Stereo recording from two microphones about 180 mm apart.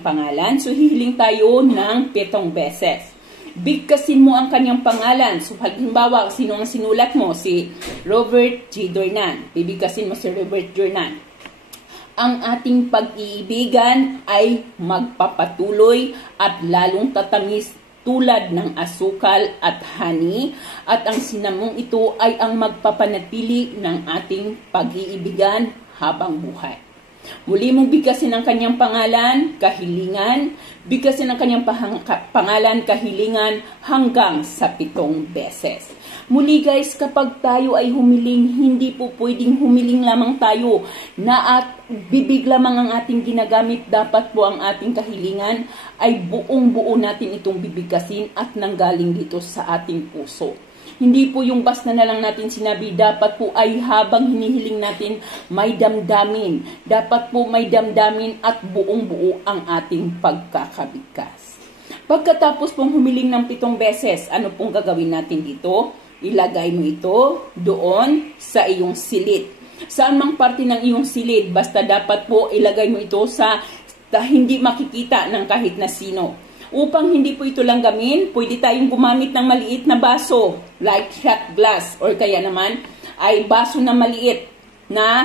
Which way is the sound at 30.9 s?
25° right (ahead or behind).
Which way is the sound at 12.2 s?
25° right (ahead or behind).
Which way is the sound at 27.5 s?
25° right (ahead or behind).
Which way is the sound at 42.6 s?
25° right (ahead or behind).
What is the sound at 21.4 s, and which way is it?
A woman's voice, 25° right (ahead or behind).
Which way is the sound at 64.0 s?
25° right (ahead or behind).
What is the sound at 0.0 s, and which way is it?
A woman's voice, 25° right (ahead or behind).